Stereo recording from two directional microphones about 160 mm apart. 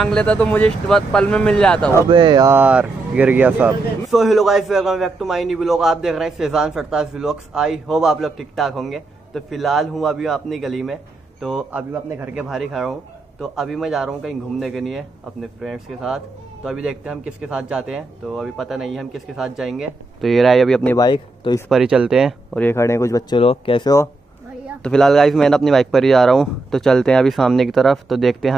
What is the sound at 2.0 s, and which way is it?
Speech, 30° right (ahead or behind).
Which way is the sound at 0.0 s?
5° left (ahead or behind).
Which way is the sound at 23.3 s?
35° left (ahead or behind).